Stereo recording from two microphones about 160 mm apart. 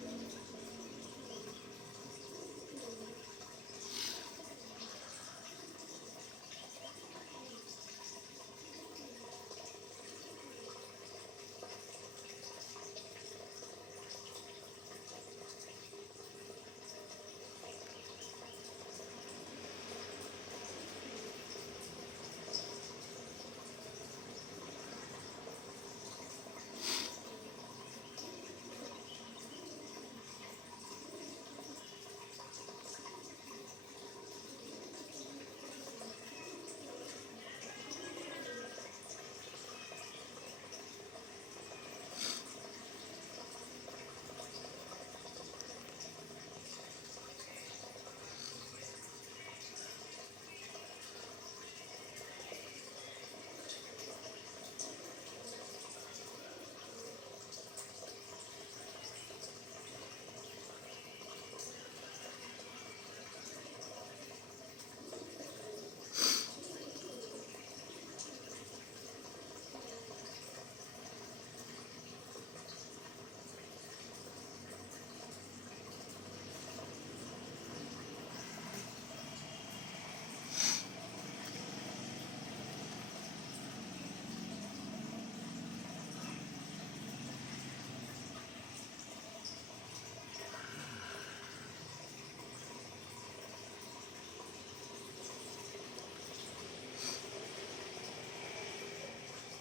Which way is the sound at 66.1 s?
20° right (ahead or behind).